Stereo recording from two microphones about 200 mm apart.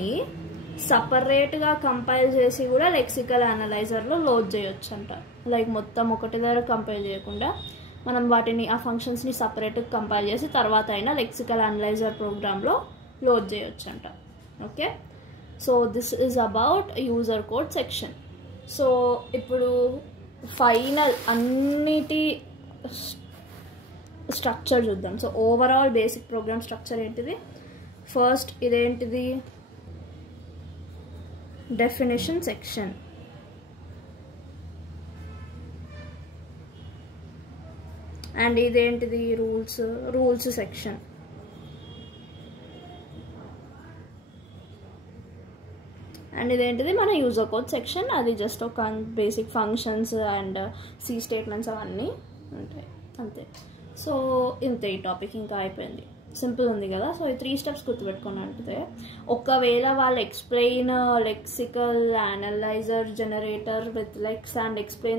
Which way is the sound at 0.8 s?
40° left (ahead or behind).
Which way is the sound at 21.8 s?
30° left (ahead or behind).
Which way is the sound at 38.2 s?
50° left (ahead or behind).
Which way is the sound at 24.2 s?
30° left (ahead or behind).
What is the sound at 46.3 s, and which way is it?
A woman's voice, 40° left (ahead or behind).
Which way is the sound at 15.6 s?
35° left (ahead or behind).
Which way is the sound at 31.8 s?
45° left (ahead or behind).